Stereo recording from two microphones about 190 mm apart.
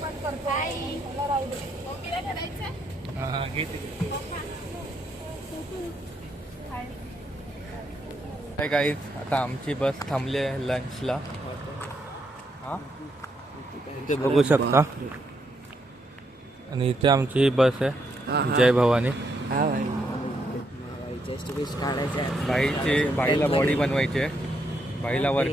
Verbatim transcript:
काय गाईज, आता आमची बस थांबली आहे लंचला. हा इथे बघू शकता. आणि इथे आमची बस आहे जय भवानी. बाईची बाईला बॉडी बनवायची आहे. बाईला वर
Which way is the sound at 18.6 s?
5° right (ahead or behind).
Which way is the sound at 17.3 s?
5° right (ahead or behind).